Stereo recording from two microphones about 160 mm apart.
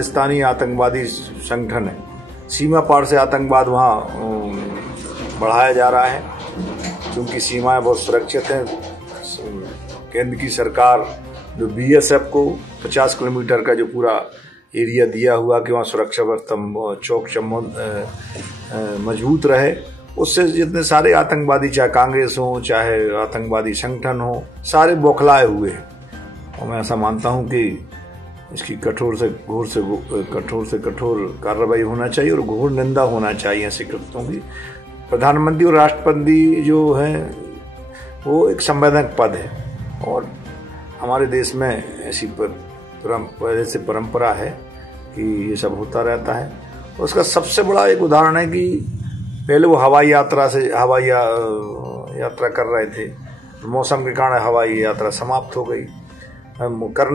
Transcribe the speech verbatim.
पाकिस्तानी आतंकवादी संगठन है, सीमा पार से आतंकवाद वहाँ बढ़ाया जा रहा है क्योंकि सीमाएं बहुत सुरक्षित हैं। केंद्र की सरकार जो बी एस एफ को पचास किलोमीटर का जो पूरा एरिया दिया हुआ कि वहाँ सुरक्षा व्यवस्था चौक चौबंद मजबूत रहे, उससे जितने सारे आतंकवादी चाहे कांग्रेस हो चाहे आतंकवादी संगठन हो सारे बौखलाए हुए हैं। और मैं ऐसा मानता हूँ कि इसकी कठोर से घोर से कठोर से कठोर कार्रवाई होना चाहिए और घोर निंदा होना चाहिए ऐसे कृत्यों की। प्रधानमंत्री और राष्ट्रपति जो हैं वो एक संवैधानिक पद है और हमारे देश में ऐसी पहले से परंपरा है कि ये सब होता रहता है। उसका सबसे बड़ा एक उदाहरण है कि पहले वो हवाई यात्रा से हवाई या, यात्रा कर रहे थे, मौसम के कारण हवाई यात्रा समाप्त हो गई। कर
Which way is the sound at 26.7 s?
15° right (ahead or behind).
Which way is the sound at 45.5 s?
15° right (ahead or behind).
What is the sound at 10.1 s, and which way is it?
Speech, 10° right (ahead or behind).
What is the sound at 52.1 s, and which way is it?
A man's voice, 10° right (ahead or behind).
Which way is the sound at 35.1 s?
15° right (ahead or behind).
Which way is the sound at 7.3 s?
15° right (ahead or behind).